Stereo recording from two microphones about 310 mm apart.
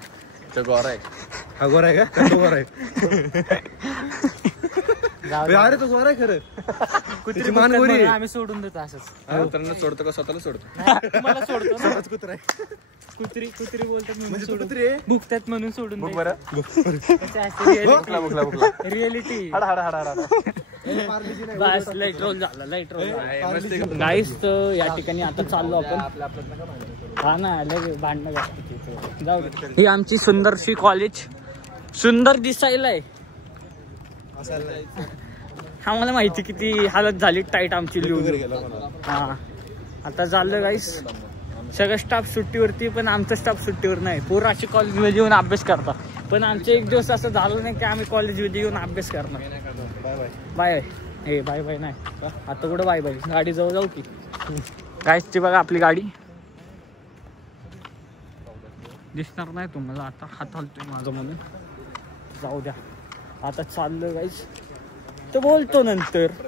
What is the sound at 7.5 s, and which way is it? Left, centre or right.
A man's voice, left.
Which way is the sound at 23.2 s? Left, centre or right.
Left.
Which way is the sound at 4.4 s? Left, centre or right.
Left.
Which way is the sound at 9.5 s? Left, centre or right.
Left.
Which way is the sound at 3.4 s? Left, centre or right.
Centre.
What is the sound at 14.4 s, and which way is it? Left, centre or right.
Speech, right.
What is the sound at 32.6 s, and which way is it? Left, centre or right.
Speech, centre.